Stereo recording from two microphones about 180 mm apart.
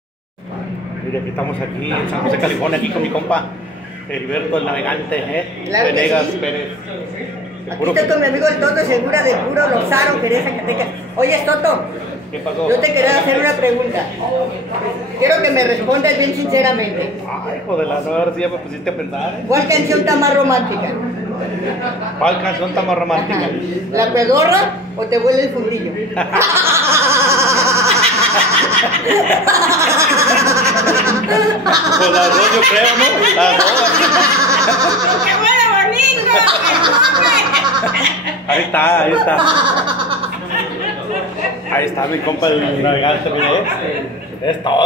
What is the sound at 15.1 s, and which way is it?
A woman's voice, 15° right (ahead or behind).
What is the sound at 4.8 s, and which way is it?
Speech, 10° left (ahead or behind).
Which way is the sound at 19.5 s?
15° right (ahead or behind).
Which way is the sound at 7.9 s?
15° right (ahead or behind).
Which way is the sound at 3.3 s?
5° left (ahead or behind).